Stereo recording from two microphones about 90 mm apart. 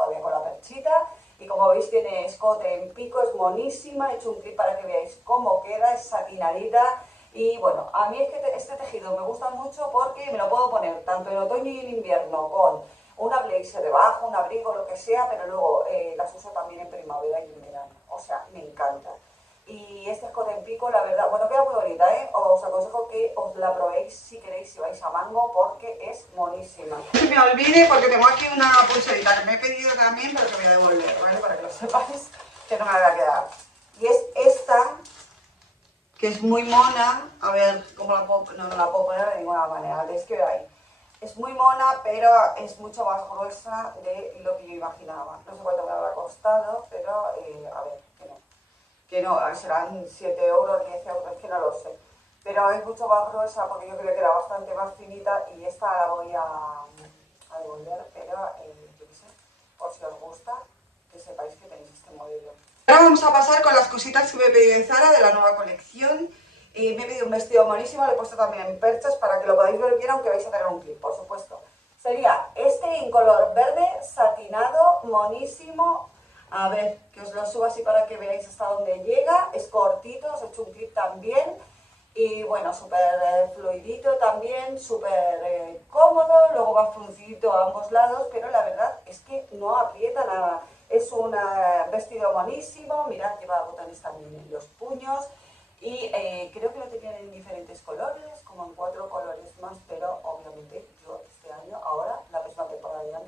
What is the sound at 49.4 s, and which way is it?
Speech, 5° left (ahead or behind).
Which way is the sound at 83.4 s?
5° left (ahead or behind).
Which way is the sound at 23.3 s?
Centre (ahead or behind).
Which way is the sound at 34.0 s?
5° left (ahead or behind).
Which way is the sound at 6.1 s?
15° left (ahead or behind).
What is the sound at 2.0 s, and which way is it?
A man's voice, 20° left (ahead or behind).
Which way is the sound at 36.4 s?
10° left (ahead or behind).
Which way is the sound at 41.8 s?
15° left (ahead or behind).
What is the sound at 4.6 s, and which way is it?
A man's voice, 15° left (ahead or behind).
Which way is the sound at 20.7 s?
5° left (ahead or behind).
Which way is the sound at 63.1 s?
5° left (ahead or behind).